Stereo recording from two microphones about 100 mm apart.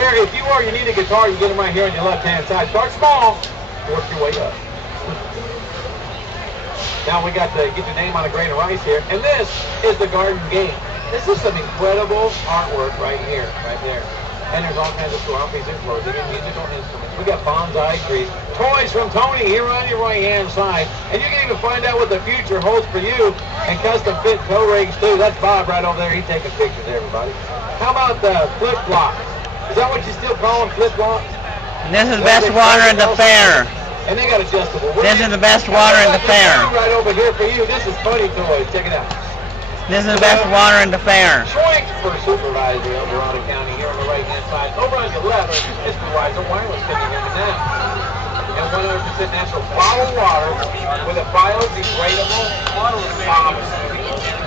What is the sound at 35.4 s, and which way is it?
A man's voice, 15° left (ahead or behind).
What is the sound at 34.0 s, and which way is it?
Speech, 35° right (ahead or behind).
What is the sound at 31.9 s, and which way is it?
Speech, centre (ahead or behind).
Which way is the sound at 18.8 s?
35° right (ahead or behind).